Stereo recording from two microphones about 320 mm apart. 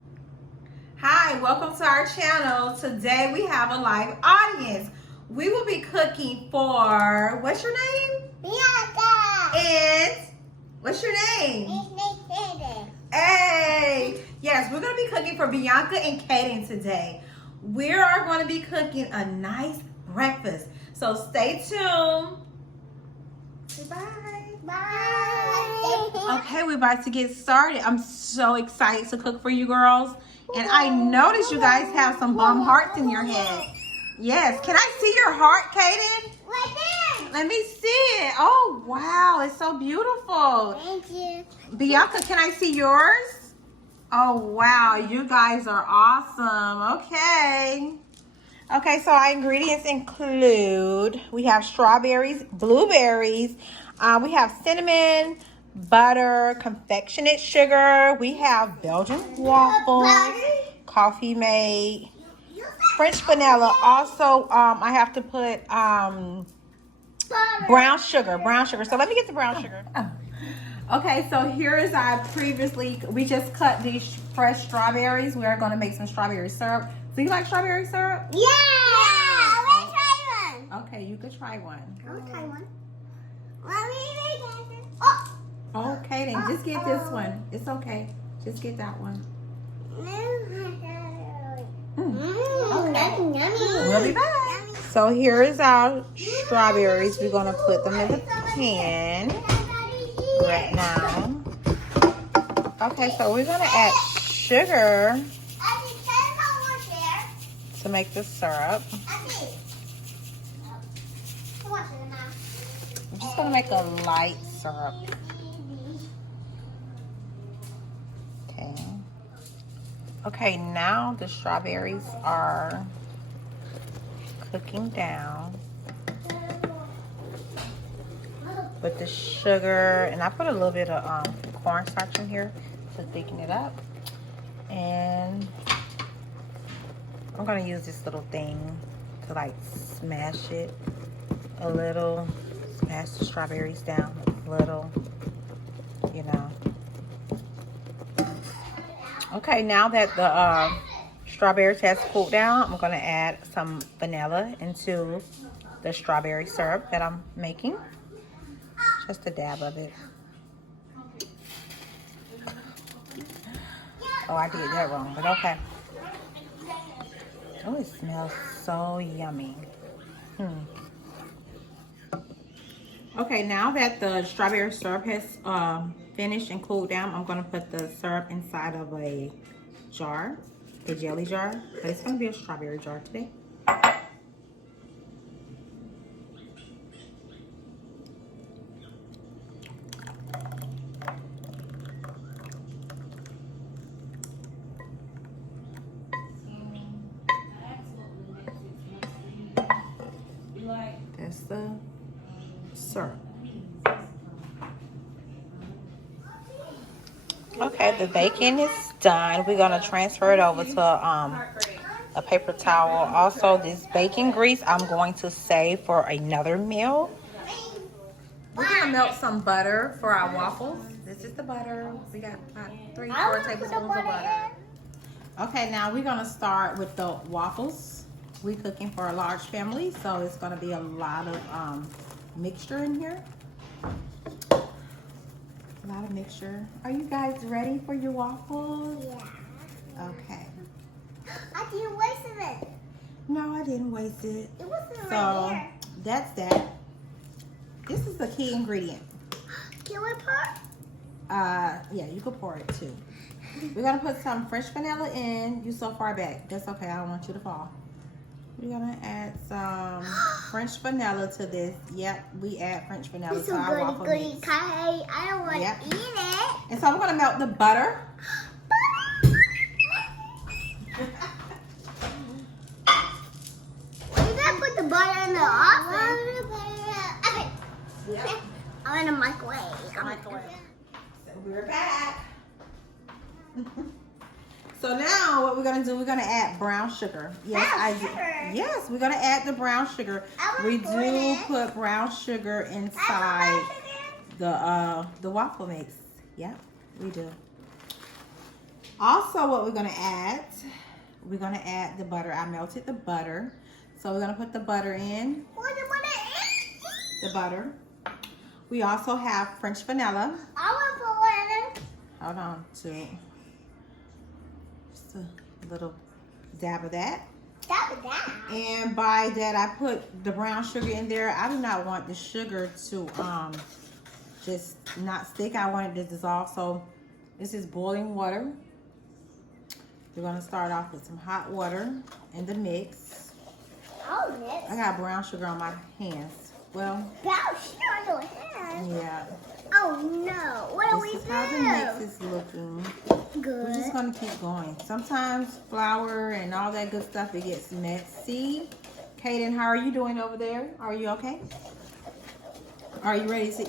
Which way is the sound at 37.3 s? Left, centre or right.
Centre.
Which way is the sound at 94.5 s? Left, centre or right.
Centre.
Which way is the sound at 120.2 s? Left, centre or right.
Centre.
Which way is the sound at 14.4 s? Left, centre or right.
Centre.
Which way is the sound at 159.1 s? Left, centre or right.
Centre.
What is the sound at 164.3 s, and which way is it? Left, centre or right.
A woman's voice, centre.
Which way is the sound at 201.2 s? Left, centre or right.
Centre.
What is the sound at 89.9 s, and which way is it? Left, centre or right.
A child's voice, centre.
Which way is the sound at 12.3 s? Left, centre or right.
Centre.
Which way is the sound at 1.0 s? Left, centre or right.
Centre.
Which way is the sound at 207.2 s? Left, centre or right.
Centre.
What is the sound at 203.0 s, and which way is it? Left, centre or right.
A woman's voice, centre.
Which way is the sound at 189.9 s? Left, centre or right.
Centre.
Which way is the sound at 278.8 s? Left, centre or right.
Centre.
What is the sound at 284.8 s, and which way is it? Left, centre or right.
A child's voice, centre.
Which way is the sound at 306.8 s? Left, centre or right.
Centre.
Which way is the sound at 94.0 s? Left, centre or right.
Centre.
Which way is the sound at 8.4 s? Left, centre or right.
Centre.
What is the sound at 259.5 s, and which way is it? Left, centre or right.
A woman's voice, centre.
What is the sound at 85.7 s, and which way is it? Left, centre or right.
A woman's voice, centre.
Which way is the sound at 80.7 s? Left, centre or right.
Centre.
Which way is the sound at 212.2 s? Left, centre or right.
Centre.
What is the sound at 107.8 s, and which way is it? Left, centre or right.
Speech, centre.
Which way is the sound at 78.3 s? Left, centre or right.
Centre.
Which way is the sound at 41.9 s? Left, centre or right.
Centre.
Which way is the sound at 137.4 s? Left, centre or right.
Centre.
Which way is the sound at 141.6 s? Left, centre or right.
Centre.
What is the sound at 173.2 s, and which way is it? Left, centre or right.
A woman's voice, centre.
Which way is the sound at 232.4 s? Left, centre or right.
Centre.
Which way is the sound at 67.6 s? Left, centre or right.
Centre.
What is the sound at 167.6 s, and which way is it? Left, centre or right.
Speech, centre.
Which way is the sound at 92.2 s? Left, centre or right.
Centre.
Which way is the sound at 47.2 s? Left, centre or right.
Centre.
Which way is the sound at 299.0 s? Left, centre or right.
Centre.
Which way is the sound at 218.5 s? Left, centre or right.
Centre.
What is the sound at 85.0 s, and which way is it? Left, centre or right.
Babbling, centre.